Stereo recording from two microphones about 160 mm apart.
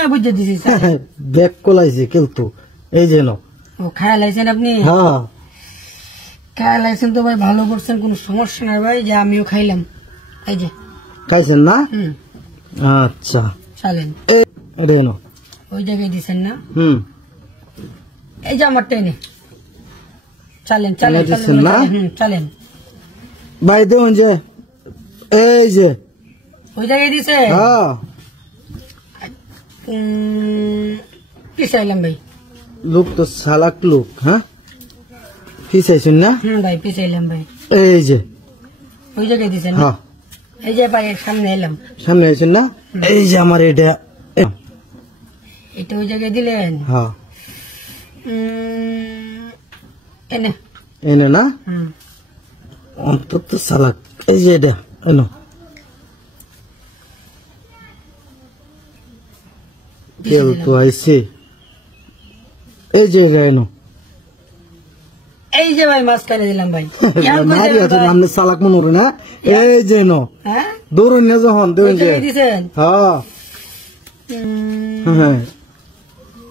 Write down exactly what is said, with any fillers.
বুঝে দিছি sir back কলাইছে কিন্তু এই যেন ও খায়া লাইছেন আপনি হ্যাঁ খায়া লাইছেন তো ভাই ভালো করছেন কোনো সমস্যা নাই ভাই যে আমিও খাইলাম এই যে খাইছেন না হুম আচ্ছা চলেন এটা এনো ওই জায়গায় দিছেন না হুম এই যে আমারটা এনে চলেন চলেন চলেন না হুম চলেন ভাই দেখুন যে এই যে ওই জায়গায় দিছে হ্যাঁ পিছাইলাম ভাই লোক তো সালাক লোক হ্যাঁ পিছাইছেন না হুম ভাই পিছাইলাম ভাই এই যে ওই জায়গায় দিছেন হ্যাঁ এই যে ভাই সামনে এলাম সামনে আইছেন না এই যে আমার এটা এটা ওই জায়গায় দিলেন হ্যাঁ এনে এনে না হুম অন্তত সালাক এই যে এটা এনো তেল তো আইছে এই যে এনো এই যে ভাই মাছ খাইলে দিলাম ভাই মারি আছে আমনে সালাক মন হবে না এই যে নো হ্যাঁ দৌড়ন না যখন দেন যে দিছেন হ্যাঁ হ্যাঁ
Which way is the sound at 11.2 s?
35° left (ahead or behind).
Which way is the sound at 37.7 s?
40° left (ahead or behind).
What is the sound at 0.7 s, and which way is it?
Speech, 40° left (ahead or behind).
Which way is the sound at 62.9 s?
30° left (ahead or behind).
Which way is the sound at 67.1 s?
60° left (ahead or behind).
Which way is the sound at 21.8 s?
60° left (ahead or behind).